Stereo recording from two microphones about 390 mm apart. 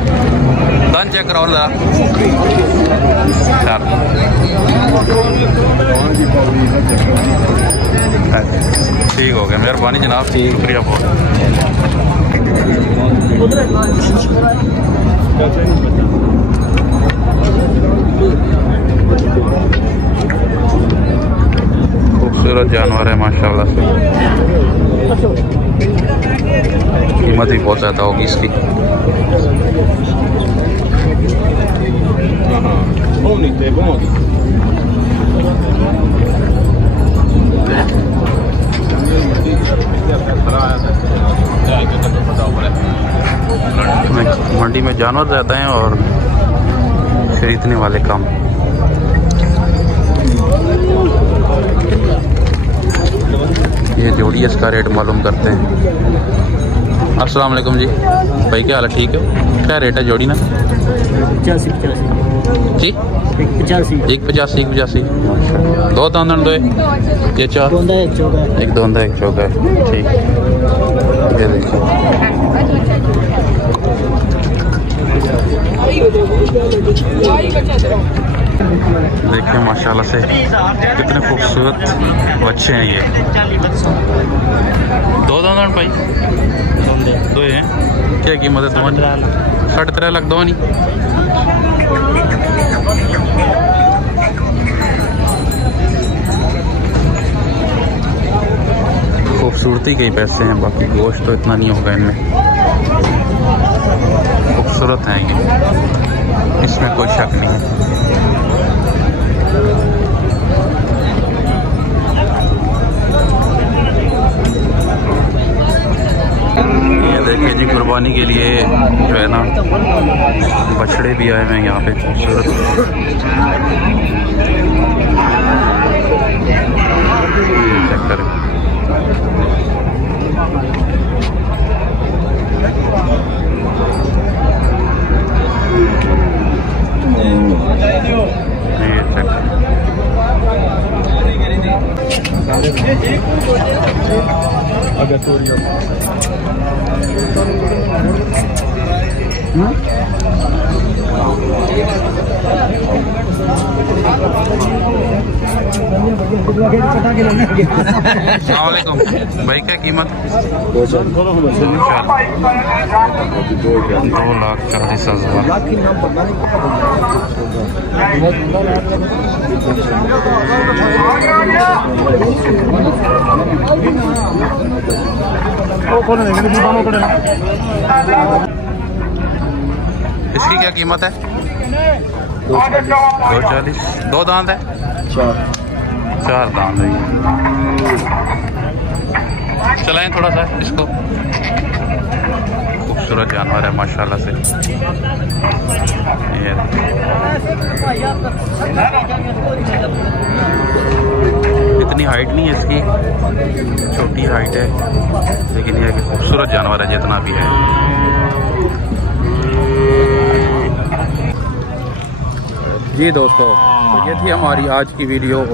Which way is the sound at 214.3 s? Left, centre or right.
Centre.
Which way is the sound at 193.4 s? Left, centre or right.
Centre.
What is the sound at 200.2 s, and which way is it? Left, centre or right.
Music, right.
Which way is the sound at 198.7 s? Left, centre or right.
Right.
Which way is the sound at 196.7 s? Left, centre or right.
Right.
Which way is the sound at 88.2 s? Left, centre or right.
Centre.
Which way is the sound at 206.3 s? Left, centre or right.
Centre.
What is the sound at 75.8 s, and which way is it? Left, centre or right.
Vehicle, centre.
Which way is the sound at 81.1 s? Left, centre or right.
Centre.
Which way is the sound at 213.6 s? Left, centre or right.
Centre.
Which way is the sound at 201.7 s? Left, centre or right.
Centre.